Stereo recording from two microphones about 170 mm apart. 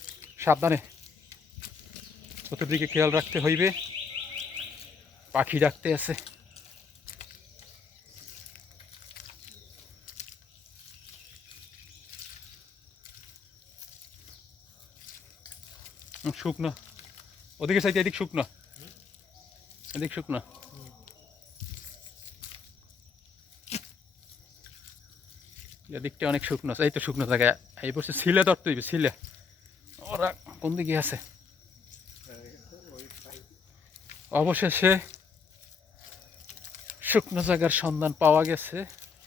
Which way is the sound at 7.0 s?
55° left (ahead or behind).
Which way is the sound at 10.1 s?
55° left (ahead or behind).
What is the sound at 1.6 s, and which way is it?
Wild animals, 65° left (ahead or behind).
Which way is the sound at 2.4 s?
15° right (ahead or behind).